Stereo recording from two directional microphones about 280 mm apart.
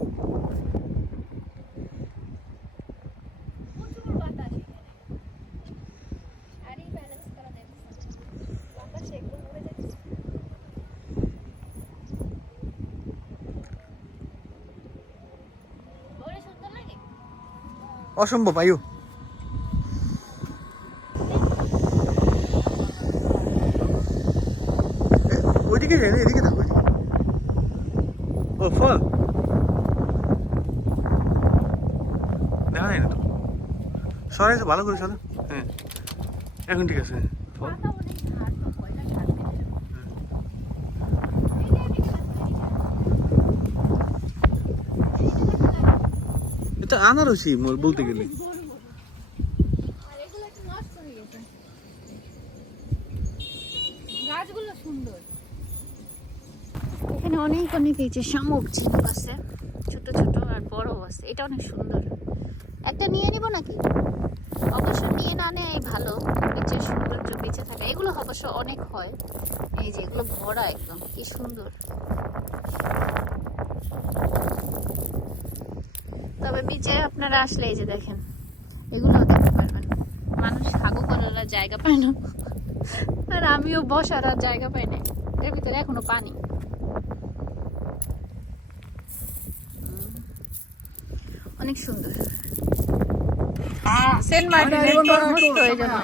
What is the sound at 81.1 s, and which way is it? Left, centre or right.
Speech, centre.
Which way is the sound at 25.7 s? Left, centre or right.
Centre.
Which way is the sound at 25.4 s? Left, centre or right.
Right.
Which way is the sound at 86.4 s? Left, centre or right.
Centre.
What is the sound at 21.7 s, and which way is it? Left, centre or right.
Vehicle, left.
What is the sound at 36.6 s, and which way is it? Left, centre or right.
Speech, centre.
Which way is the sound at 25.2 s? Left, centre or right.
Centre.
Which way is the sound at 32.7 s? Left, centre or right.
Centre.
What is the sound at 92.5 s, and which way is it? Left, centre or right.
Speech, centre.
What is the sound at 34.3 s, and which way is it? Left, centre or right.
Speech, centre.